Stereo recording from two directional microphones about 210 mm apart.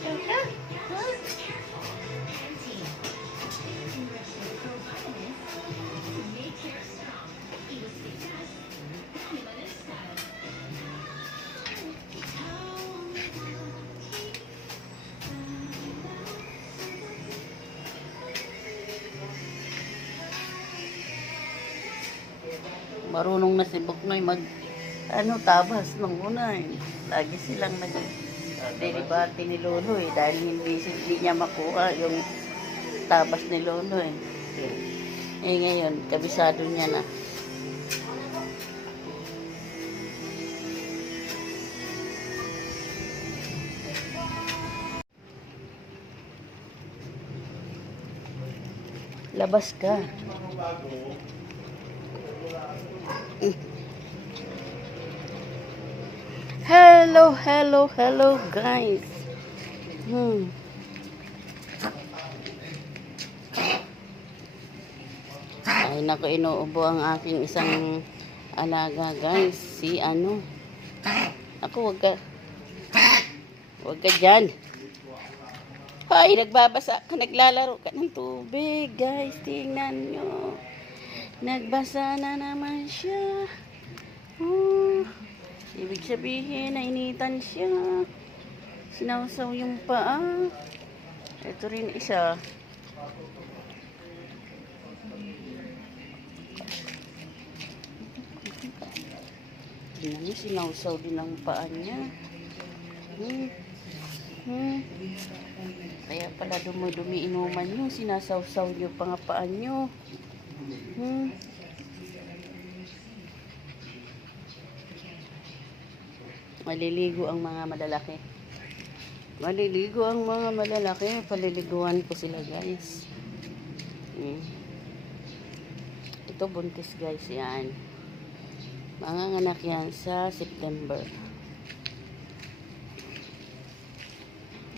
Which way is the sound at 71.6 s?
20° left (ahead or behind).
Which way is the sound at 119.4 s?
15° left (ahead or behind).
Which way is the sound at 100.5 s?
20° left (ahead or behind).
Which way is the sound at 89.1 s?
10° left (ahead or behind).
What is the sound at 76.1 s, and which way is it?
A woman's voice, 20° left (ahead or behind).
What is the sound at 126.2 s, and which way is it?
Speech, 10° left (ahead or behind).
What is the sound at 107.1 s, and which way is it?
Speech, 20° left (ahead or behind).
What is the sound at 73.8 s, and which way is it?
A woman's voice, 25° left (ahead or behind).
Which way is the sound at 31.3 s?
10° left (ahead or behind).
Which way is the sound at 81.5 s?
Centre (ahead or behind).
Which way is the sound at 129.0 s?
25° left (ahead or behind).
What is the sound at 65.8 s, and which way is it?
Speech, 20° left (ahead or behind).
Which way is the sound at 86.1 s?
5° left (ahead or behind).